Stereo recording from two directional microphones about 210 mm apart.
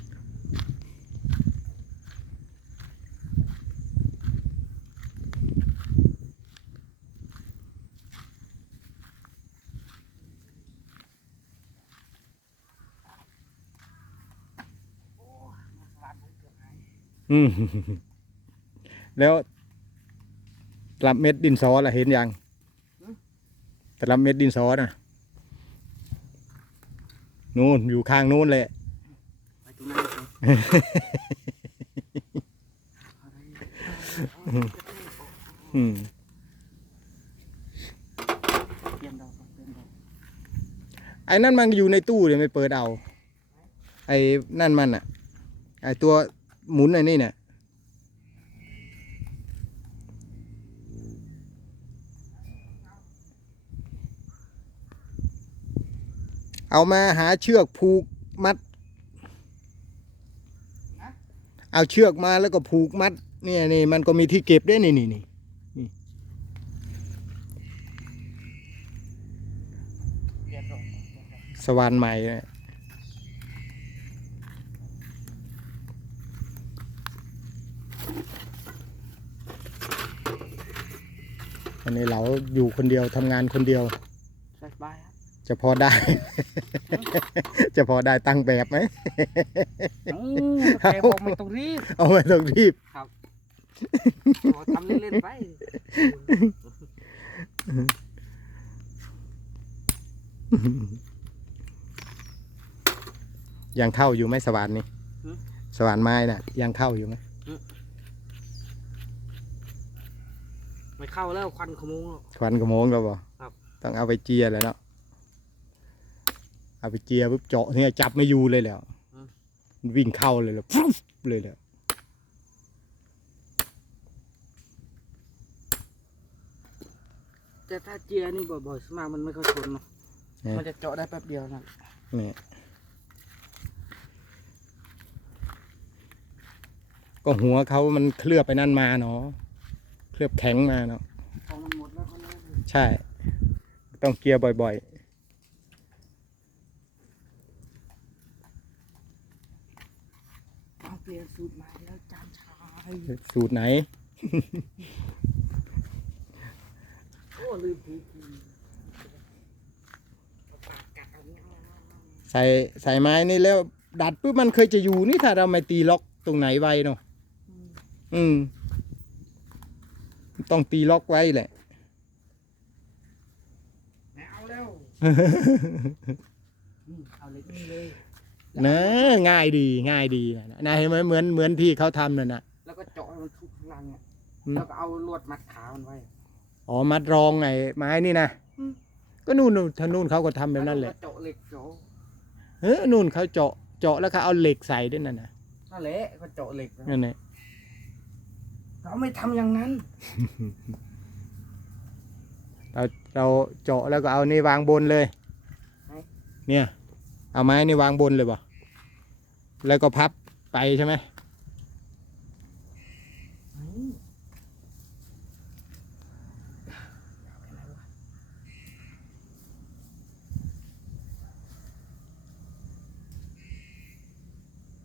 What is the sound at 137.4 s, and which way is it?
Speech, 25° left (ahead or behind).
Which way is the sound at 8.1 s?
Centre (ahead or behind).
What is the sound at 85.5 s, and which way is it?
Speech, 25° left (ahead or behind).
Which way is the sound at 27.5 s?
30° left (ahead or behind).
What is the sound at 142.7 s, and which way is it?
Speech, 25° left (ahead or behind).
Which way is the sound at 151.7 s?
20° right (ahead or behind).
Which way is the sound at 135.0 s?
10° right (ahead or behind).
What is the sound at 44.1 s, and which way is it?
Speech, 30° left (ahead or behind).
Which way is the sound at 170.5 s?
35° left (ahead or behind).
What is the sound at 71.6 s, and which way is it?
Speech, 25° left (ahead or behind).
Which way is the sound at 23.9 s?
25° left (ahead or behind).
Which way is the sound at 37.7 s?
20° left (ahead or behind).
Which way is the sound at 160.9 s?
50° right (ahead or behind).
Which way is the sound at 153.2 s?
25° right (ahead or behind).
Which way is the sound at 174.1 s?
40° left (ahead or behind).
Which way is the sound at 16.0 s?
10° right (ahead or behind).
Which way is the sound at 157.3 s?
5° right (ahead or behind).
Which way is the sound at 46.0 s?
30° left (ahead or behind).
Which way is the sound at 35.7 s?
25° left (ahead or behind).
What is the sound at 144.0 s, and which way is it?
Speech, 5° left (ahead or behind).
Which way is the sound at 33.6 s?
20° left (ahead or behind).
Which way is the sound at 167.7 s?
30° left (ahead or behind).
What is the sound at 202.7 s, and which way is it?
Speech, 20° left (ahead or behind).